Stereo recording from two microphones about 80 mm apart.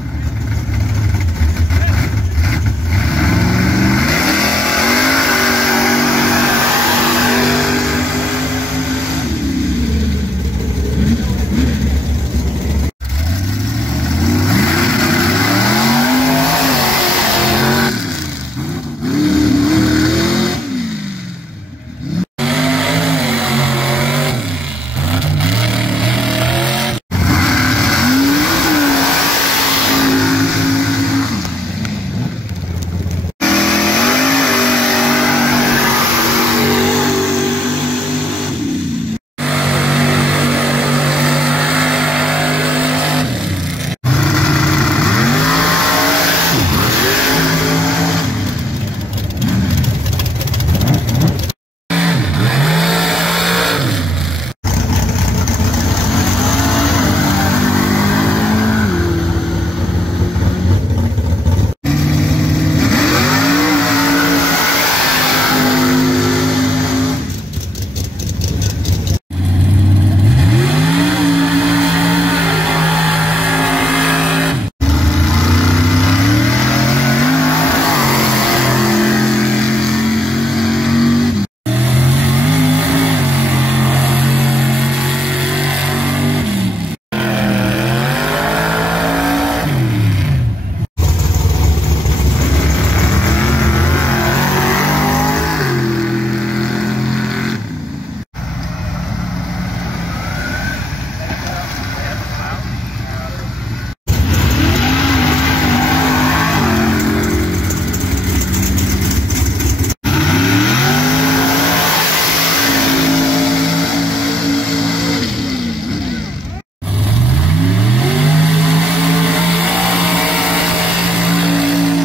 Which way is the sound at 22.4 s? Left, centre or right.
Centre.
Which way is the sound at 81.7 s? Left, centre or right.
Centre.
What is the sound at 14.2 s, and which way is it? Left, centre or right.
Vehicle, centre.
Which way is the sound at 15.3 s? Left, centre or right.
Centre.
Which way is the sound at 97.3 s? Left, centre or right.
Centre.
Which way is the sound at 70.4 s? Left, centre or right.
Centre.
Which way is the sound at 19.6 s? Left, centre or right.
Centre.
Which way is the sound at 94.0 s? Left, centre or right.
Left.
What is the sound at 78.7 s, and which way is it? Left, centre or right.
Vehicle, centre.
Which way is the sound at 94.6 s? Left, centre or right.
Centre.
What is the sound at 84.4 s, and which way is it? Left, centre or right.
Vehicle, centre.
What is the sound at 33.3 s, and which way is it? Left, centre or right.
Vehicle, centre.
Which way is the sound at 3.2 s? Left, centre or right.
Centre.